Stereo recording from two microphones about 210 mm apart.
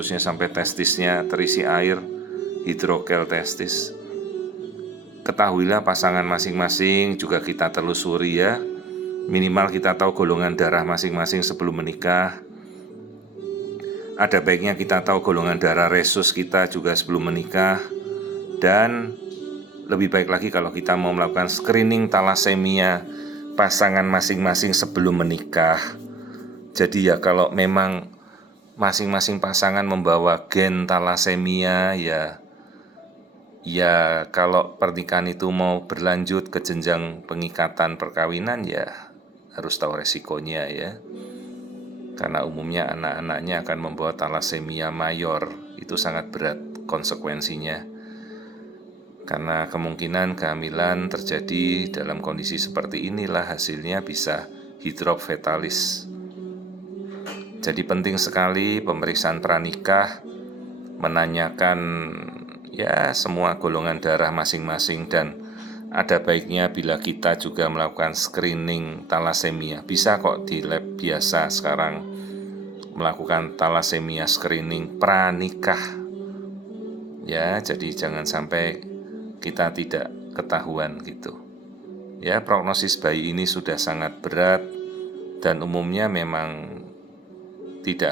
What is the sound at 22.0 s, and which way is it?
Speech, 15° right (ahead or behind).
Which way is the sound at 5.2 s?
15° right (ahead or behind).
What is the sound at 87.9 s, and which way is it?
Speech, 20° right (ahead or behind).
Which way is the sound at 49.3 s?
20° right (ahead or behind).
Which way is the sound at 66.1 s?
20° right (ahead or behind).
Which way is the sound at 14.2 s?
15° right (ahead or behind).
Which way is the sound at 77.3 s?
20° right (ahead or behind).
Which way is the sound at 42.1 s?
15° right (ahead or behind).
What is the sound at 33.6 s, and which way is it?
Speech, 15° right (ahead or behind).